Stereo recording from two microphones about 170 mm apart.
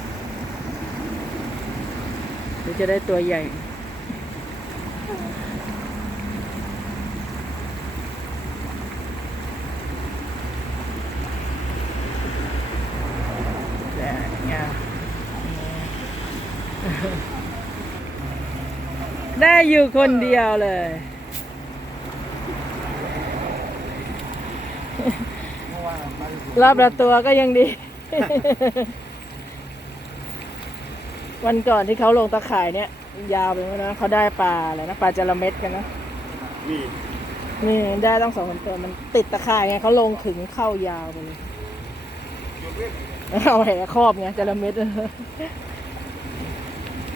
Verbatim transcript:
หรือจะได้ตัวใหญ่ได้อยู่คนเดียวเลยรอบละตัวก็ยังดีวันก่อนที่เขาลงตะข่ายเนี่ยยาวไปแล้วนะเขาได้ปลาอะไรนะปลาจระเม็ดกันนะนี่นี่ได้ต้องสองตัวมันติดตะข่ายไงเขาลงถึงเข้ายาวไปเลยเอาแหครอบไงจระเม็ด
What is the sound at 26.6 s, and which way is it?
Speech, 15° left (ahead or behind).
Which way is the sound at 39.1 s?
20° left (ahead or behind).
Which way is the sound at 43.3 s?
15° left (ahead or behind).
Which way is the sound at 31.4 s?
10° left (ahead or behind).